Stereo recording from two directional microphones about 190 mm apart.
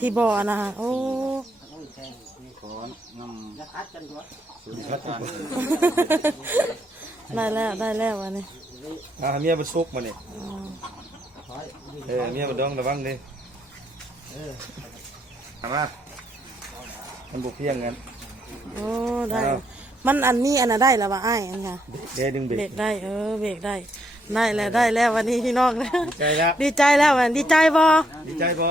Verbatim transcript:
ที่บ่อนะโอ้ขอนำจะคัดกันตัวได้แล้วได้แล้ววันนี้อ่าเมียมันซุกมาเนี่ยเออเมียมันดองระวังดิเออทำมามันบุกเพียงกันโอ้ได้มันอันนี้อันน่ะได้แล้วว่าอ้ายอันค่ะเด็ดดึงเบรกได้เออเบรกได้ได้แล้วได้แล้ววันนี้พี่น้องดีใจแล้วดีใจแล้ววันดีใจบ่ดีใจบ่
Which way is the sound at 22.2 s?
35° right (ahead or behind).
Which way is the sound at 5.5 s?
10° right (ahead or behind).